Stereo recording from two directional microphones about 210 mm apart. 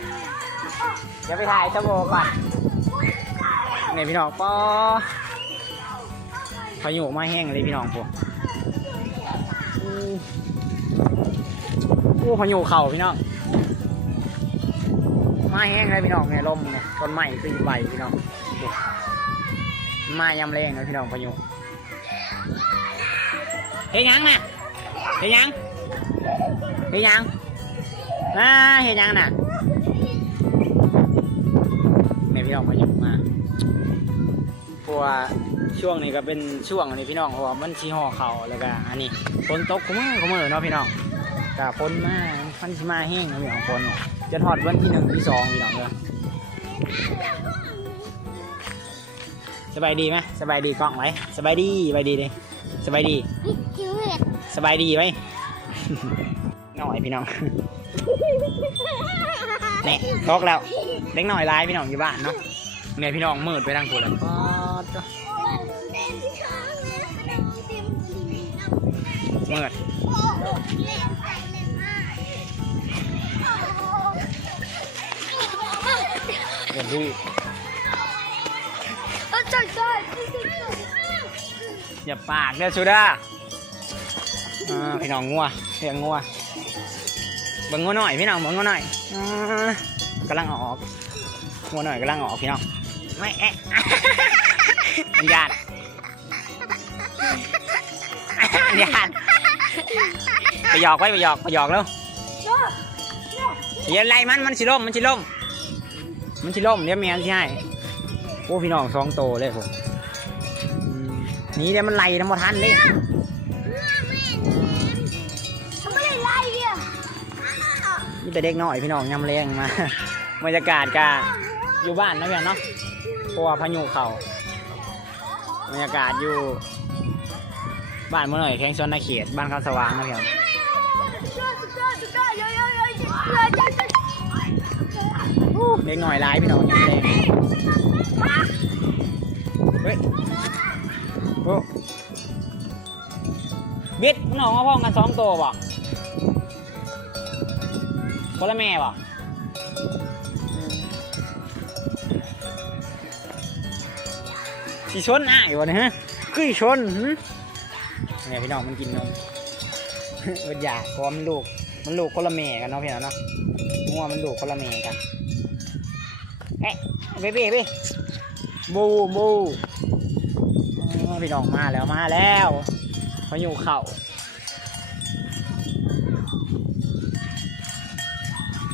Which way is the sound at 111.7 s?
15° right (ahead or behind).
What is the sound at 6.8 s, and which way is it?
Speech, 20° left (ahead or behind).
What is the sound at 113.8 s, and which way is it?
Music, 50° right (ahead or behind).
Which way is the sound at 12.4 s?
20° left (ahead or behind).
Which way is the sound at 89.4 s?
5° left (ahead or behind).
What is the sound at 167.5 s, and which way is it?
Speech, 20° right (ahead or behind).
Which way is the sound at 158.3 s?
20° left (ahead or behind).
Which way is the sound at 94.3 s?
20° right (ahead or behind).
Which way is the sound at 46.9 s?
55° left (ahead or behind).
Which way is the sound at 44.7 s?
15° right (ahead or behind).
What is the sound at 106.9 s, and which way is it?
Speech, centre (ahead or behind).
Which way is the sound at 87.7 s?
15° left (ahead or behind).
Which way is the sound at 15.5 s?
15° left (ahead or behind).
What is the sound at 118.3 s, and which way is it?
Speech, 5° right (ahead or behind).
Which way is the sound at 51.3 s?
30° right (ahead or behind).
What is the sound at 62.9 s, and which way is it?
Speech, centre (ahead or behind).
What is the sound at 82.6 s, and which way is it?
Cowbell, 15° left (ahead or behind).